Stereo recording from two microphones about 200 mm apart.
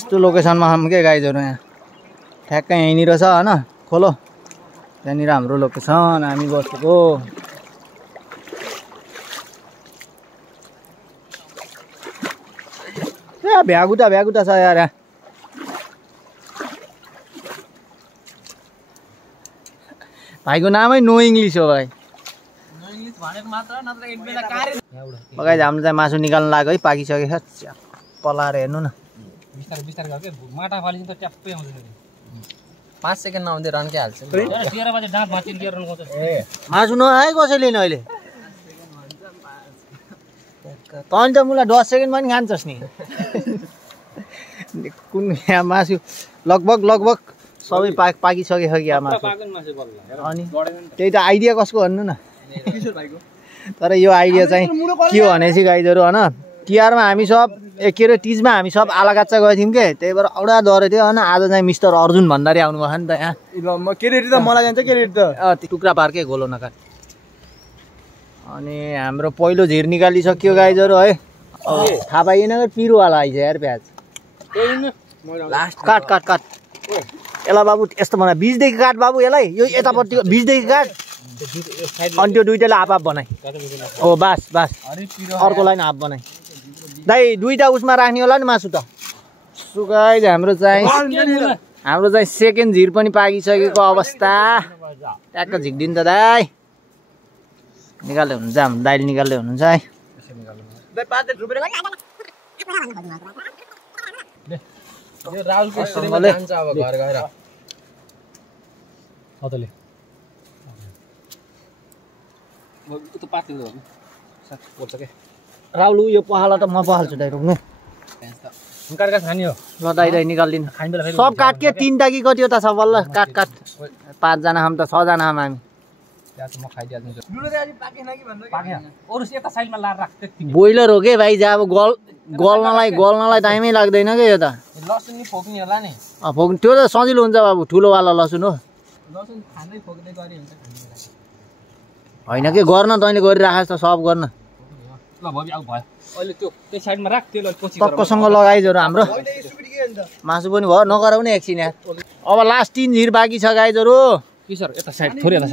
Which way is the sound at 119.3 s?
15° left (ahead or behind).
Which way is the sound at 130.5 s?
Centre (ahead or behind).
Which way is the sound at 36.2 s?
20° right (ahead or behind).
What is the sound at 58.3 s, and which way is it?
A man's voice, 10° left (ahead or behind).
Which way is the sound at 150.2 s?
Centre (ahead or behind).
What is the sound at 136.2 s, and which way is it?
Speech, centre (ahead or behind).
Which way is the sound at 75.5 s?
10° right (ahead or behind).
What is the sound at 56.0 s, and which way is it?
Speech, 5° left (ahead or behind).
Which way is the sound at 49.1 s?
35° left (ahead or behind).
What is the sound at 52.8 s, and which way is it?
Speech, 50° left (ahead or behind).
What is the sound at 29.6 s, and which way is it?
Speech, 30° left (ahead or behind).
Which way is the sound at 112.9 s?
35° left (ahead or behind).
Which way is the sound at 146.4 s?
30° left (ahead or behind).